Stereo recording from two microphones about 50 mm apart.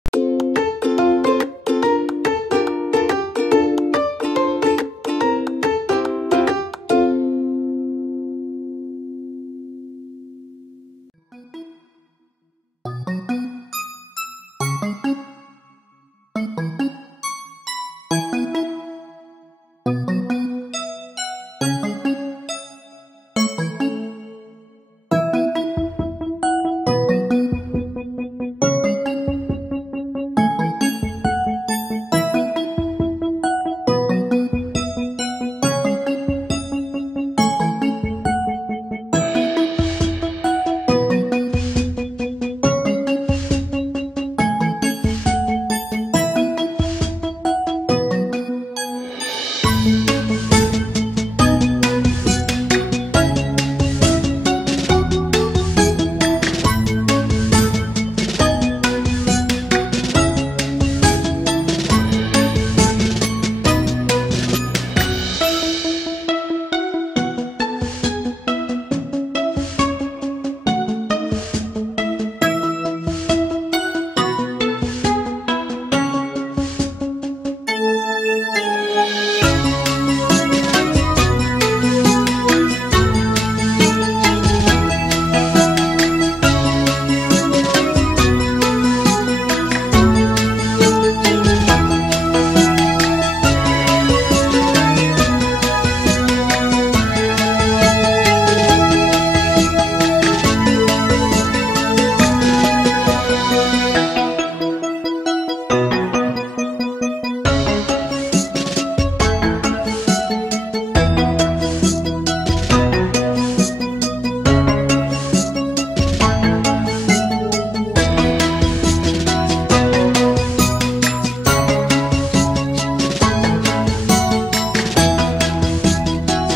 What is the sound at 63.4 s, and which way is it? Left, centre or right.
Music, centre.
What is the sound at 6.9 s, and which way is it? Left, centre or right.
Music, centre.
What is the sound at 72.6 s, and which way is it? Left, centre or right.
Music, centre.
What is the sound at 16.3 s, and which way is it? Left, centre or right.
Music, centre.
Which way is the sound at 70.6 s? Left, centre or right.
Centre.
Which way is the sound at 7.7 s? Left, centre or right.
Centre.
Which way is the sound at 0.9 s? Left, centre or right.
Centre.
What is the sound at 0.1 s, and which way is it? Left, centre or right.
Music, centre.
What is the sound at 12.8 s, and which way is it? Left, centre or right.
Music, centre.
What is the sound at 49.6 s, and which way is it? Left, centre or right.
Music, centre.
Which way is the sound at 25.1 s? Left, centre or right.
Centre.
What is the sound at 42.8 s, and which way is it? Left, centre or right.
Music, centre.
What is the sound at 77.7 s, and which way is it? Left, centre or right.
Music, centre.